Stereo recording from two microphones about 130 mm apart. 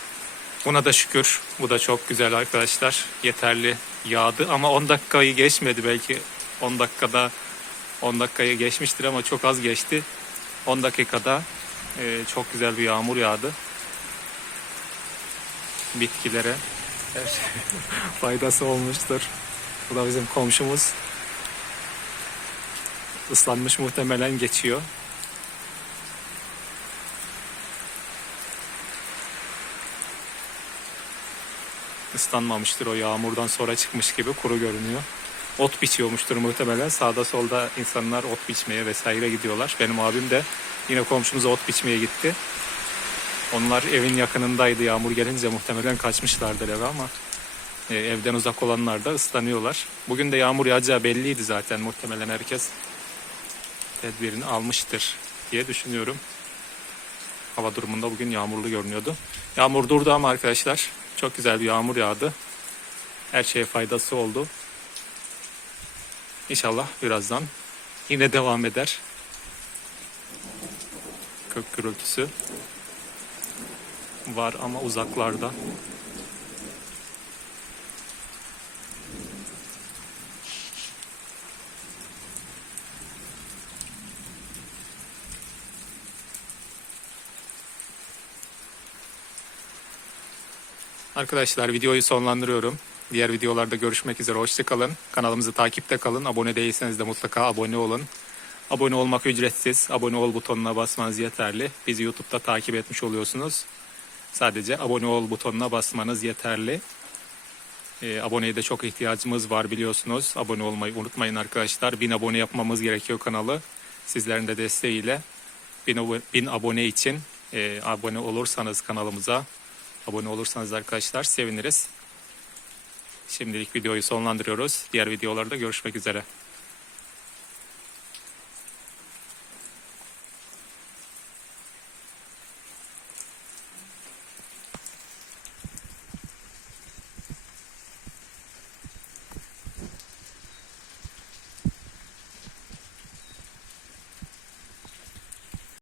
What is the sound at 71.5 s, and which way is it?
Speech, 10° left (ahead or behind).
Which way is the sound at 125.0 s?
Centre (ahead or behind).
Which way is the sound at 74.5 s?
15° left (ahead or behind).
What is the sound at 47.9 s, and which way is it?
Speech, centre (ahead or behind).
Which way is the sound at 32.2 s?
5° left (ahead or behind).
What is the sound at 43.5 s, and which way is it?
Speech, 10° left (ahead or behind).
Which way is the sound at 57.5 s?
10° left (ahead or behind).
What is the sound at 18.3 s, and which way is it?
Speech, centre (ahead or behind).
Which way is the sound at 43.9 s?
Centre (ahead or behind).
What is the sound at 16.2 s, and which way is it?
Speech, 15° right (ahead or behind).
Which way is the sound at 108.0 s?
Centre (ahead or behind).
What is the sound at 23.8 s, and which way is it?
Speech, 10° left (ahead or behind).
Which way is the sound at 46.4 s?
15° left (ahead or behind).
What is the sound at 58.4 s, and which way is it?
Speech, 20° left (ahead or behind).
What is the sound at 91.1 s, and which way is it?
Speech, 5° left (ahead or behind).